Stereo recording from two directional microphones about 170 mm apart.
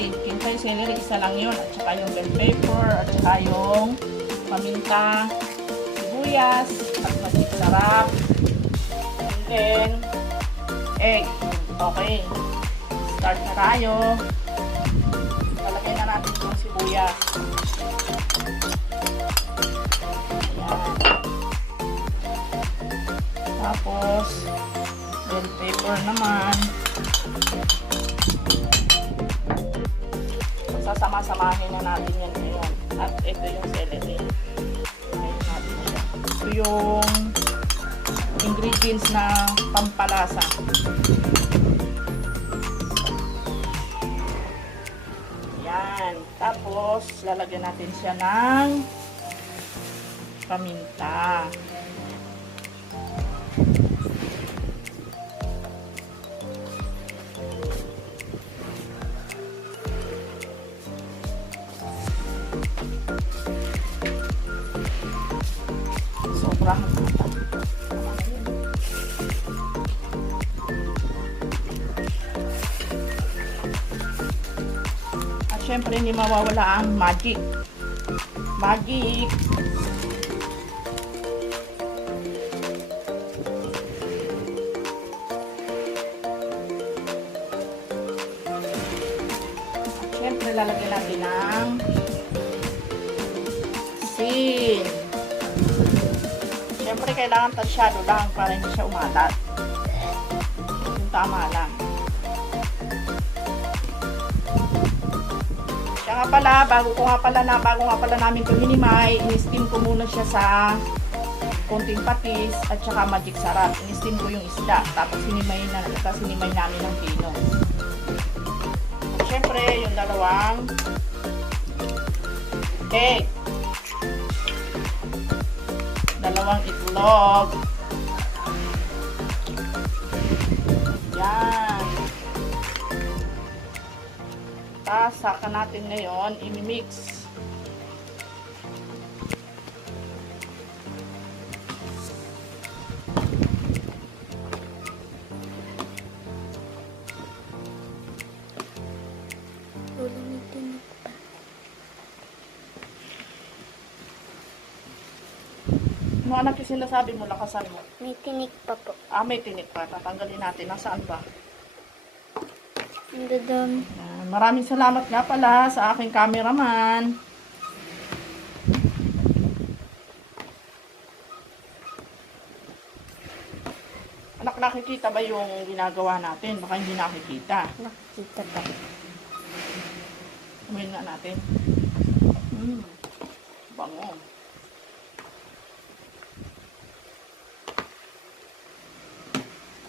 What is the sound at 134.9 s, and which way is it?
A woman's voice, 10° right (ahead or behind).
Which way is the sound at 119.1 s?
Centre (ahead or behind).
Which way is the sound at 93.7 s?
Centre (ahead or behind).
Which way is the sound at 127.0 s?
5° right (ahead or behind).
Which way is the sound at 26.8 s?
5° left (ahead or behind).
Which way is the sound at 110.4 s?
10° right (ahead or behind).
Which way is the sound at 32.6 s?
Centre (ahead or behind).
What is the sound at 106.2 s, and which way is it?
Speech, 5° right (ahead or behind).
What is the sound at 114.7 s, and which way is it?
Music, 5° right (ahead or behind).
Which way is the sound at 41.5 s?
Centre (ahead or behind).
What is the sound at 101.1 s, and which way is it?
Speech, centre (ahead or behind).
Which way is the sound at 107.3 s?
15° right (ahead or behind).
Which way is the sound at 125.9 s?
5° left (ahead or behind).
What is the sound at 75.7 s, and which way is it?
Speech, centre (ahead or behind).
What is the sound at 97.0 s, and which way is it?
Speech, centre (ahead or behind).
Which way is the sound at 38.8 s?
Centre (ahead or behind).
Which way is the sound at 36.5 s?
Centre (ahead or behind).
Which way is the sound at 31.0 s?
20° left (ahead or behind).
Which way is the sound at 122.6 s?
Centre (ahead or behind).